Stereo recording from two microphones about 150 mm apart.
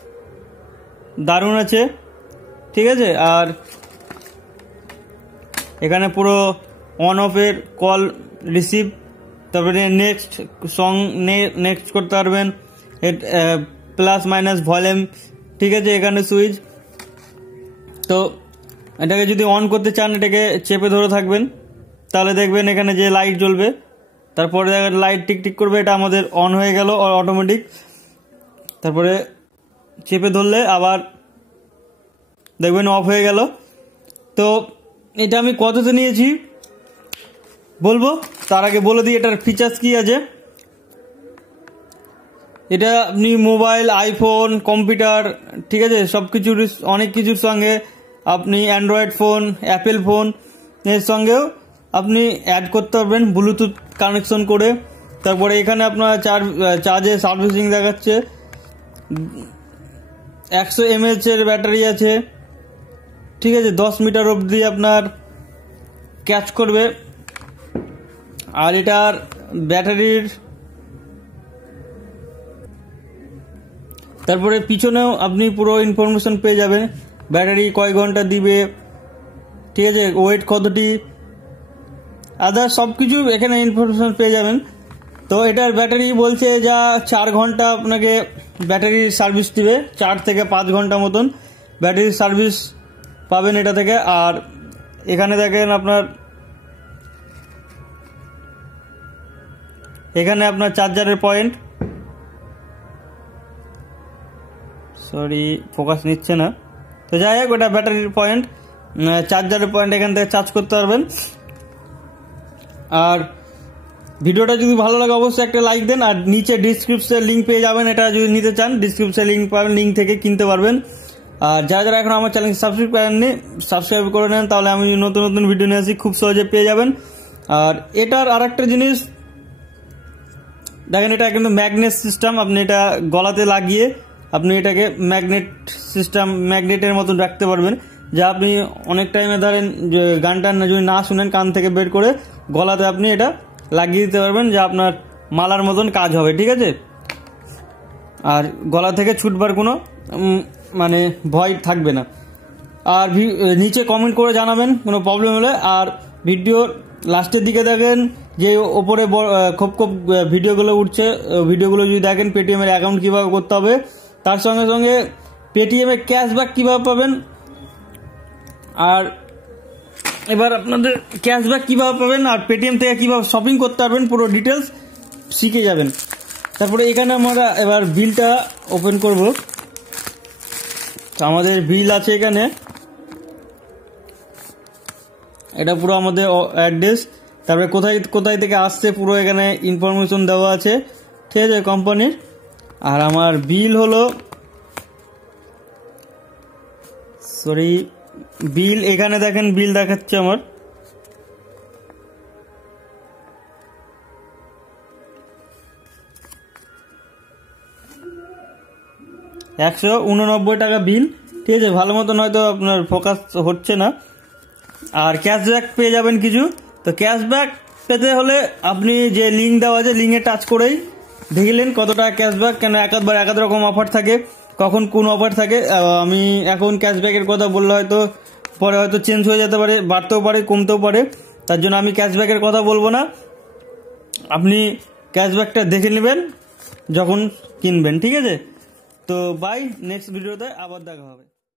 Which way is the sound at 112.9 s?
30° right (ahead or behind).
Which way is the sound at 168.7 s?
30° right (ahead or behind).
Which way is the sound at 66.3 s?
30° right (ahead or behind).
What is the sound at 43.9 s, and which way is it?
Speech, 25° right (ahead or behind).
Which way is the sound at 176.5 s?
30° right (ahead or behind).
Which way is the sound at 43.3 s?
15° right (ahead or behind).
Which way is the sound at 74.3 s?
30° right (ahead or behind).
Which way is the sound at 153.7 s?
20° right (ahead or behind).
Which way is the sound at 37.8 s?
20° right (ahead or behind).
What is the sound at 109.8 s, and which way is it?
A man's voice, 20° right (ahead or behind).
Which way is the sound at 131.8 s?
20° right (ahead or behind).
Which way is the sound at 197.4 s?
25° right (ahead or behind).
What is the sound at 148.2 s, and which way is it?
A man's voice, 20° right (ahead or behind).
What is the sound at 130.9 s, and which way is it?
A man's voice, 25° right (ahead or behind).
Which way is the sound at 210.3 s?
35° right (ahead or behind).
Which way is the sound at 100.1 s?
20° right (ahead or behind).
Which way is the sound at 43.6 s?
25° right (ahead or behind).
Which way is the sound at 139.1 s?
35° right (ahead or behind).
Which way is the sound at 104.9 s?
20° right (ahead or behind).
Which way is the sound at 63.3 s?
25° right (ahead or behind).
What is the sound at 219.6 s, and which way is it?
A man's voice, 20° right (ahead or behind).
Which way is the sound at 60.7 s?
25° right (ahead or behind).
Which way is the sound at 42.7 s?
25° right (ahead or behind).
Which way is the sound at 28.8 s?
25° right (ahead or behind).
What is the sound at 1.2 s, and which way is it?
A man's voice, 15° right (ahead or behind).